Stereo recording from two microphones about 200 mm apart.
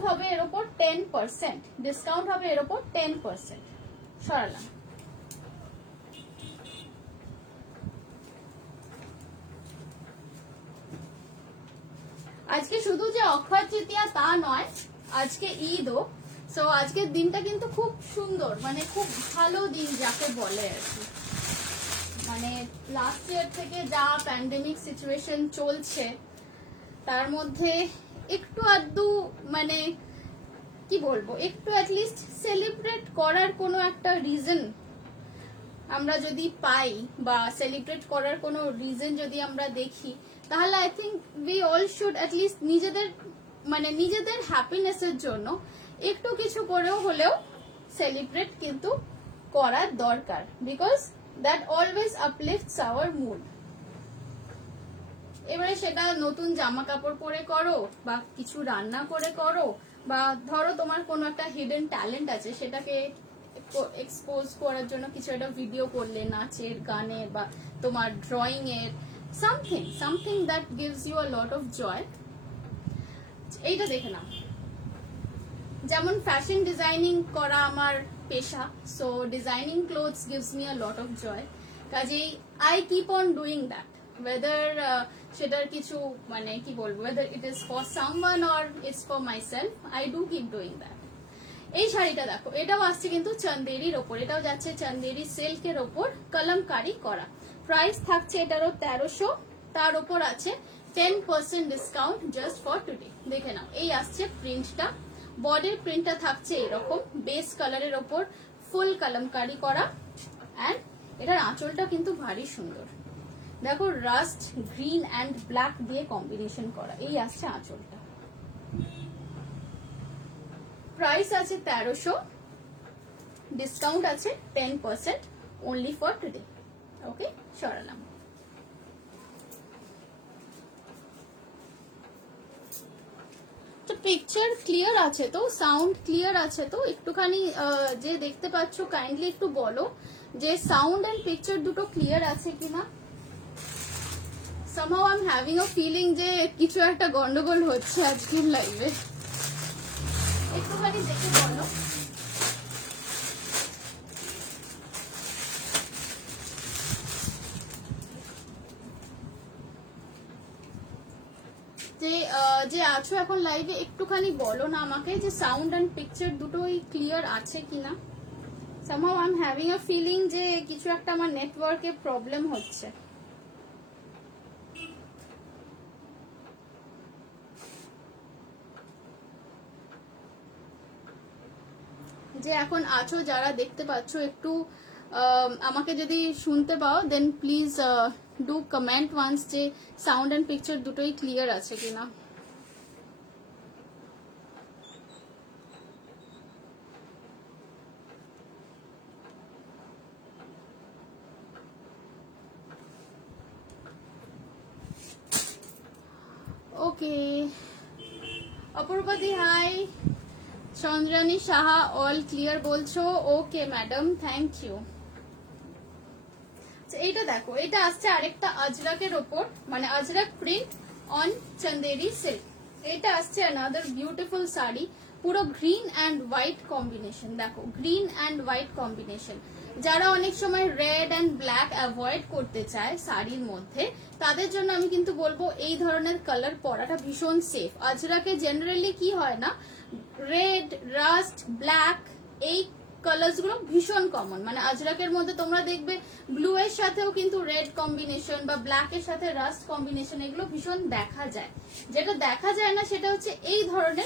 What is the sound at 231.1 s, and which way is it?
A woman's voice, 15° left (ahead or behind).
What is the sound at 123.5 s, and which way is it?
A woman's voice, 15° left (ahead or behind).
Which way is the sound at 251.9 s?
15° left (ahead or behind).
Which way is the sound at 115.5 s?
15° left (ahead or behind).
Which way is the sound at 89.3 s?
15° left (ahead or behind).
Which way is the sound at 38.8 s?
15° left (ahead or behind).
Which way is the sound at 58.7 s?
15° left (ahead or behind).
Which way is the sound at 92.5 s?
15° left (ahead or behind).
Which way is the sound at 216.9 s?
10° left (ahead or behind).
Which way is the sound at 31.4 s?
15° left (ahead or behind).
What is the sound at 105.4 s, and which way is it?
A woman's voice, 15° left (ahead or behind).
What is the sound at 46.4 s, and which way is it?
A woman's voice, 15° left (ahead or behind).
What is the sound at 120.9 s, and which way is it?
A woman's voice, 15° left (ahead or behind).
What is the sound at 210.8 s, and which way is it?
A woman's voice, 20° left (ahead or behind).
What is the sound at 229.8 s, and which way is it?
A woman's voice, 15° left (ahead or behind).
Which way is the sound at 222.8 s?
10° left (ahead or behind).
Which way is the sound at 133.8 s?
25° left (ahead or behind).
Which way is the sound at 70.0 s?
15° left (ahead or behind).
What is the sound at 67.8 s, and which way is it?
A woman's voice, 15° left (ahead or behind).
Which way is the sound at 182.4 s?
15° left (ahead or behind).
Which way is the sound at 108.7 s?
15° left (ahead or behind).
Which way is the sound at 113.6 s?
15° left (ahead or behind).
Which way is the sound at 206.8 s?
15° left (ahead or behind).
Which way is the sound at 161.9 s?
15° left (ahead or behind).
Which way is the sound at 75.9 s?
15° left (ahead or behind).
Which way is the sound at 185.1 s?
15° left (ahead or behind).